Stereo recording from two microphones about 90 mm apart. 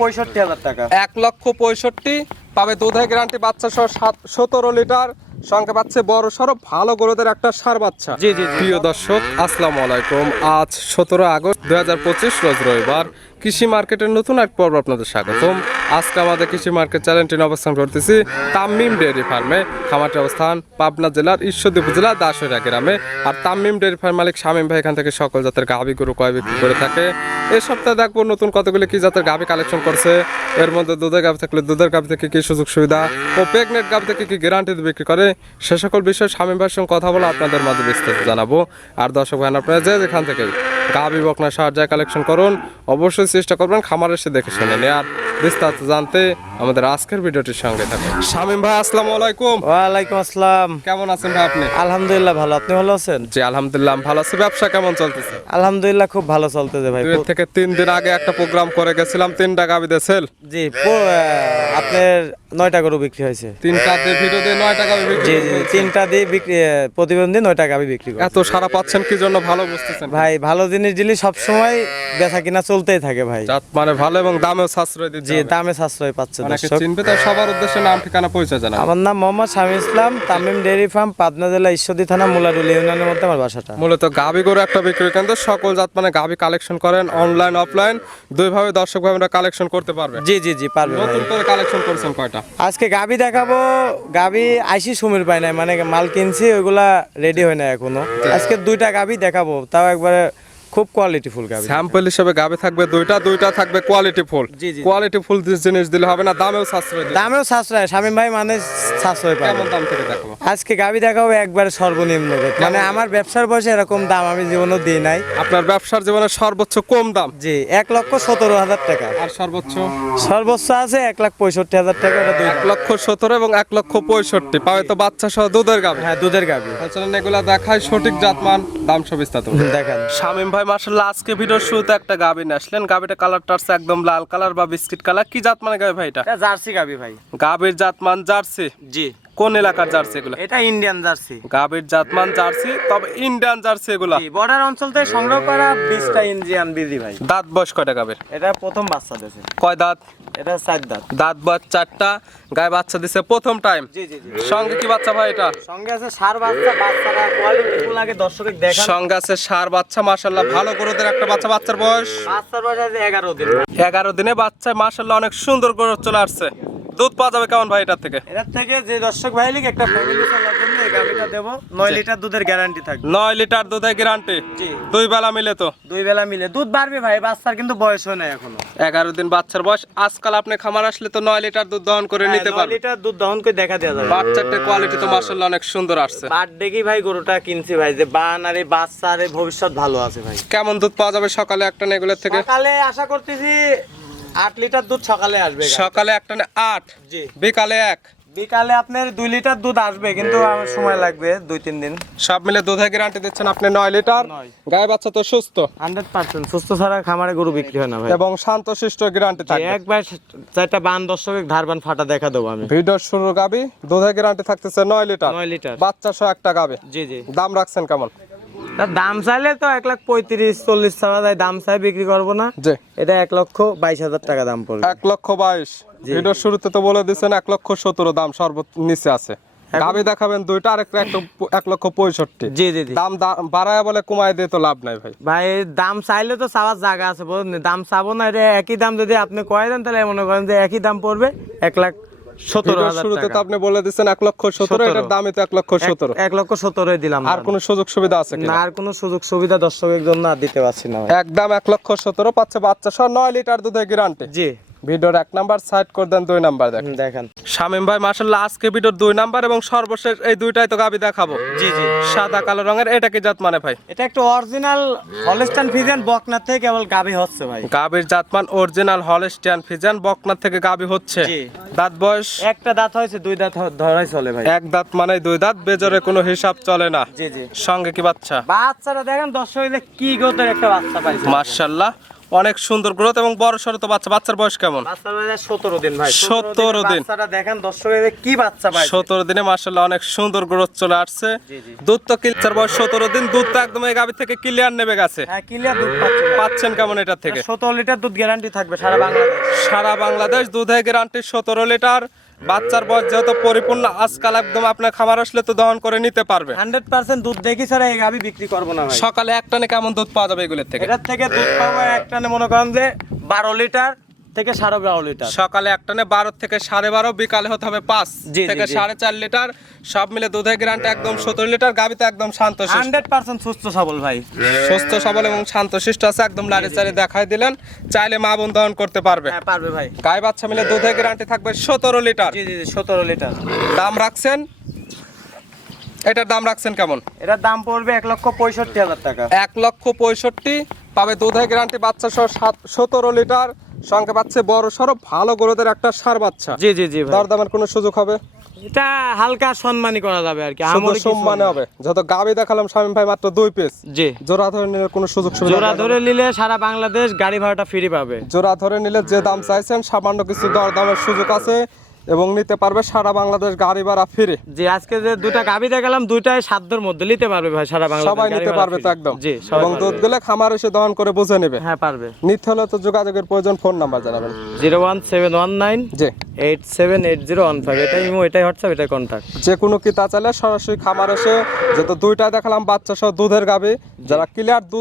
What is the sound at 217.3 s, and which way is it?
Speech, 30° left (ahead or behind).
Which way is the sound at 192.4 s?
45° right (ahead or behind).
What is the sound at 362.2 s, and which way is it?
Speech, 25° left (ahead or behind).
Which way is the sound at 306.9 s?
30° left (ahead or behind).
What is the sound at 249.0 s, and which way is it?
Speech, 35° right (ahead or behind).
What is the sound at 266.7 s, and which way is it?
A man's voice, 15° right (ahead or behind).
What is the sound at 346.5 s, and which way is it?
Speech, 15° right (ahead or behind).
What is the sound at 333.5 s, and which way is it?
Speech, 15° left (ahead or behind).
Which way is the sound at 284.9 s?
15° right (ahead or behind).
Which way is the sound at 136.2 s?
20° right (ahead or behind).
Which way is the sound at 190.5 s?
5° right (ahead or behind).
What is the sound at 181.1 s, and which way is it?
Speech, 5° right (ahead or behind).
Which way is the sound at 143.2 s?
Centre (ahead or behind).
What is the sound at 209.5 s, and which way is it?
Speech, 15° right (ahead or behind).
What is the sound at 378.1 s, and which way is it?
Speech, 20° right (ahead or behind).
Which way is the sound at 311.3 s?
25° left (ahead or behind).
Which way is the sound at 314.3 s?
40° right (ahead or behind).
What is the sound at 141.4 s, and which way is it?
Speech, centre (ahead or behind).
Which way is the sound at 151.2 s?
Centre (ahead or behind).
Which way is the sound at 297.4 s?
20° right (ahead or behind).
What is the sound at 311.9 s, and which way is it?
A man's voice, 10° right (ahead or behind).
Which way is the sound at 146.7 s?
15° right (ahead or behind).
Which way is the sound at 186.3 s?
20° right (ahead or behind).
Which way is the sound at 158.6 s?
Centre (ahead or behind).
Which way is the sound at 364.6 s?
20° right (ahead or behind).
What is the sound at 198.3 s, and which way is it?
Speech, 30° right (ahead or behind).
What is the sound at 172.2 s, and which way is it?
Speech, 40° right (ahead or behind).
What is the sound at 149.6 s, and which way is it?
Speech, centre (ahead or behind).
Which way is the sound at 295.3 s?
25° right (ahead or behind).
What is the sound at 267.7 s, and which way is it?
Speech, 5° left (ahead or behind).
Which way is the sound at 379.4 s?
25° left (ahead or behind).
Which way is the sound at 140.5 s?
20° right (ahead or behind).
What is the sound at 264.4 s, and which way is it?
A man's voice, 10° right (ahead or behind).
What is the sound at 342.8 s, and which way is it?
Speech, 30° left (ahead or behind).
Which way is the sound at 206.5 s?
25° right (ahead or behind).